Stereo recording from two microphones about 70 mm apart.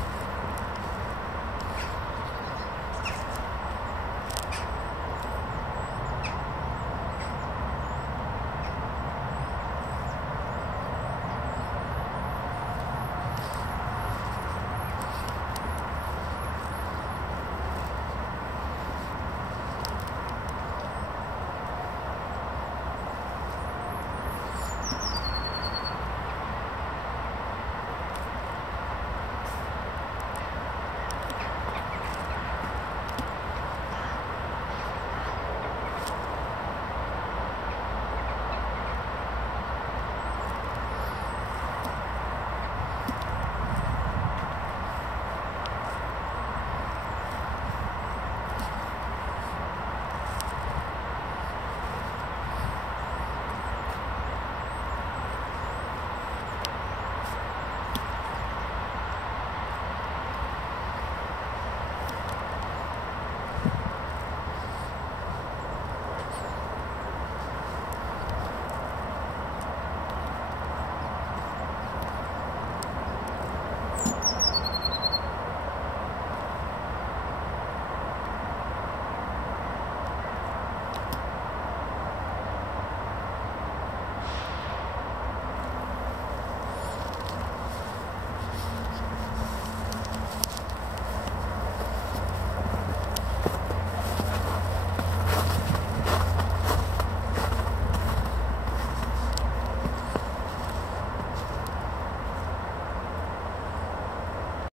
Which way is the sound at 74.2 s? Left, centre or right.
Left.